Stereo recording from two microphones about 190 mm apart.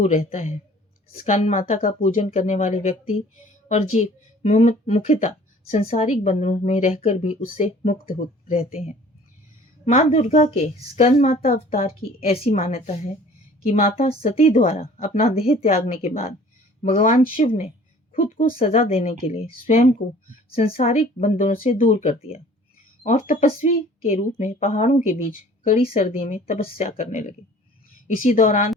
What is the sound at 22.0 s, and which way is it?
Speech, 30° left (ahead or behind).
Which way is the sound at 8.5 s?
35° left (ahead or behind).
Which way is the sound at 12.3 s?
35° left (ahead or behind).